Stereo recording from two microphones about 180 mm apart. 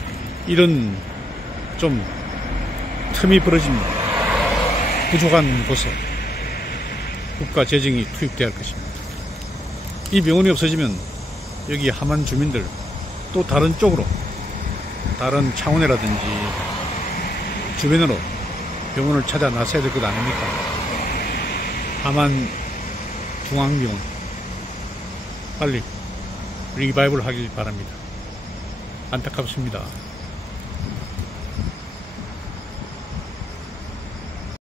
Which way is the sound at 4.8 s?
55° left (ahead or behind).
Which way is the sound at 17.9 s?
Centre (ahead or behind).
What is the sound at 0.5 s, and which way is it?
Speech, centre (ahead or behind).